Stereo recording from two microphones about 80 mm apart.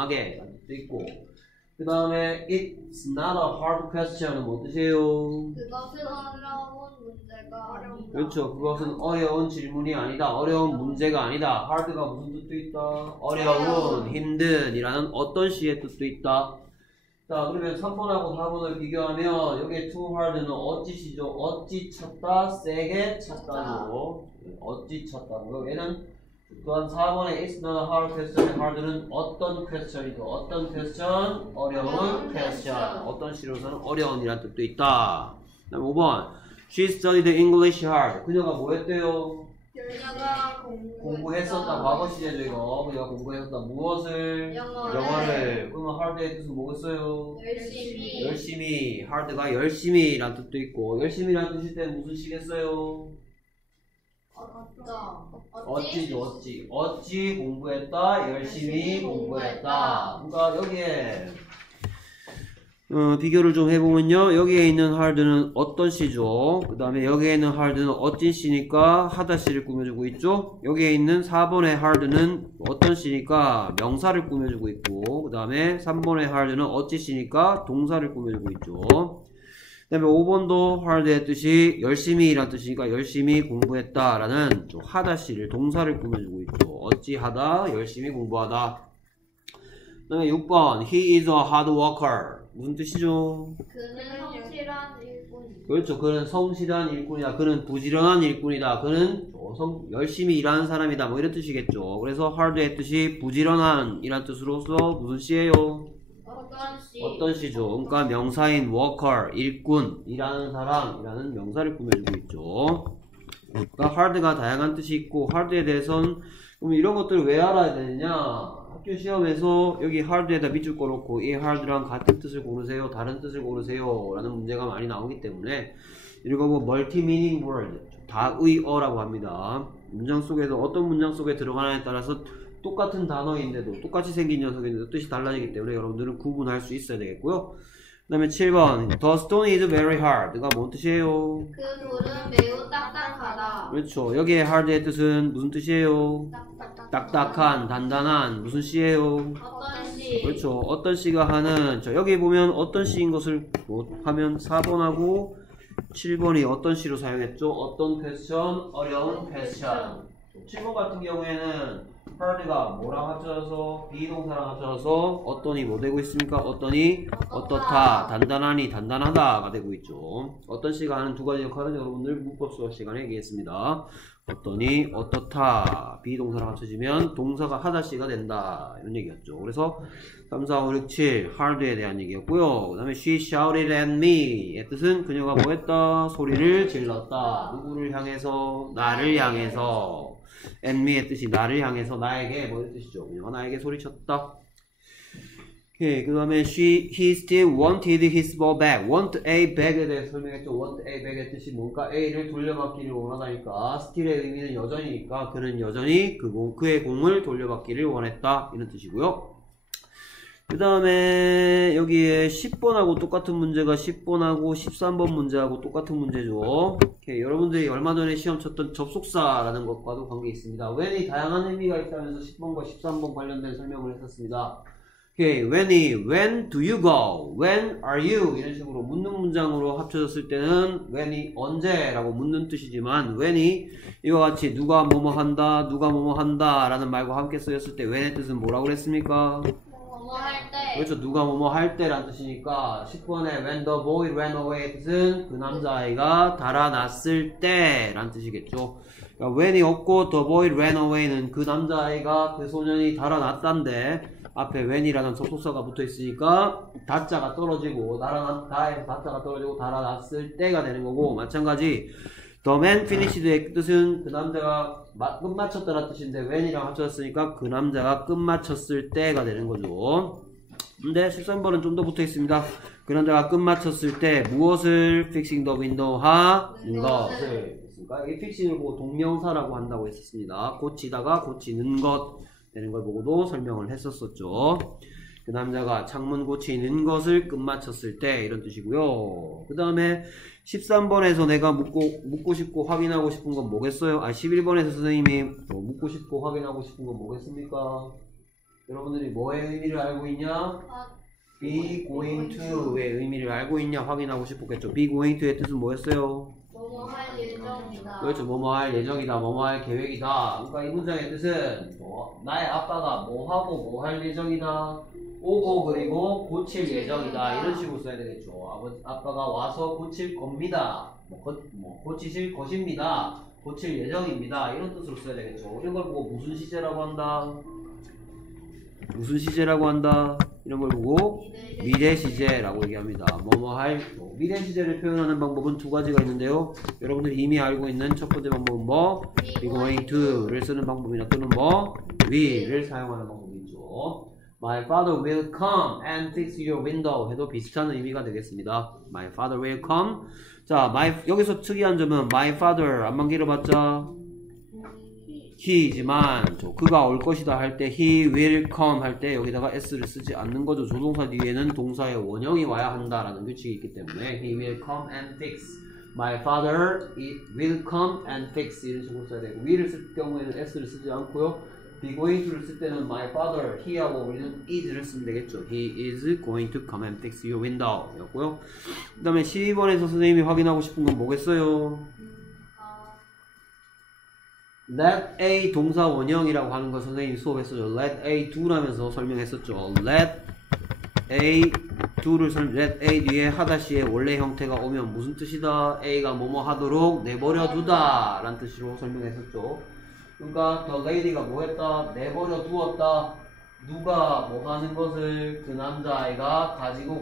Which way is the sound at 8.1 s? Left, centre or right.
Centre.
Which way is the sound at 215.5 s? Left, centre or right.
Centre.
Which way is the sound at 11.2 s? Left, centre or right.
Centre.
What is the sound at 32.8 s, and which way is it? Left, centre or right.
Speech, centre.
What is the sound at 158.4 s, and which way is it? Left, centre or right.
Speech, centre.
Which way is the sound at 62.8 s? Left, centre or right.
Centre.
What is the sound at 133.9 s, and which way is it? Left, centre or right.
Speech, centre.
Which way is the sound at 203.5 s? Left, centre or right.
Right.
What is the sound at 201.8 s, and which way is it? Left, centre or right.
Speech, centre.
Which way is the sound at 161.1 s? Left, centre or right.
Centre.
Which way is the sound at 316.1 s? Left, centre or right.
Centre.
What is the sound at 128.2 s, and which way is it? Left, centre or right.
Speech, right.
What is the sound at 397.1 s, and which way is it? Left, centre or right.
Speech, centre.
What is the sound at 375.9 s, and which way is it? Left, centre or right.
Speech, centre.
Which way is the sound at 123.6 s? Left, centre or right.
Right.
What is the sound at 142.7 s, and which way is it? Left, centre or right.
Speech, centre.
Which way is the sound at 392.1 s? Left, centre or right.
Centre.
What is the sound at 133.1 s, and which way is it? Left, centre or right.
Speech, centre.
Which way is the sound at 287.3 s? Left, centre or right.
Centre.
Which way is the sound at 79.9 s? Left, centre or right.
Centre.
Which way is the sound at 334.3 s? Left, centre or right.
Centre.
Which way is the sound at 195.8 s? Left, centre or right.
Centre.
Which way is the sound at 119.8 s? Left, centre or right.
Centre.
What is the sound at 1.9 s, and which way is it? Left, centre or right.
Speech, centre.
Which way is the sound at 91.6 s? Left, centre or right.
Centre.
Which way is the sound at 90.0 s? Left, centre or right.
Centre.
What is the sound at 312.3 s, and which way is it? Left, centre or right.
Speech, centre.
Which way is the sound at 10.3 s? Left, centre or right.
Centre.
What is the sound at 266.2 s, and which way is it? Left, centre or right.
Speech, centre.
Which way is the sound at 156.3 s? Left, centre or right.
Centre.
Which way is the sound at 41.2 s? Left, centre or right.
Centre.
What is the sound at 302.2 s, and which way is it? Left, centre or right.
Speech, centre.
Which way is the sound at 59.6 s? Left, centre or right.
Centre.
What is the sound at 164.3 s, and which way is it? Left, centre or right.
Speech, centre.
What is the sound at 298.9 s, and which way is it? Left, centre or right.
Speech, right.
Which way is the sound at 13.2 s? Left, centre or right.
Centre.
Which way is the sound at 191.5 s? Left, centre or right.
Centre.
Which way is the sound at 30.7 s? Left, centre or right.
Centre.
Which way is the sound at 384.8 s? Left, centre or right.
Centre.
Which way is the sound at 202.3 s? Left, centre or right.
Centre.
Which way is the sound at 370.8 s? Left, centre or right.
Centre.